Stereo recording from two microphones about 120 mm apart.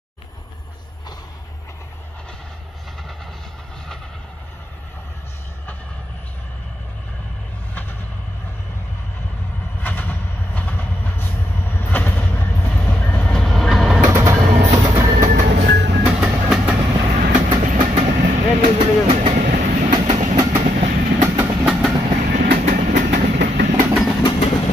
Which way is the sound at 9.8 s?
15° left (ahead or behind).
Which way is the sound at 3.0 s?
Centre (ahead or behind).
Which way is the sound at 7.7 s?
15° left (ahead or behind).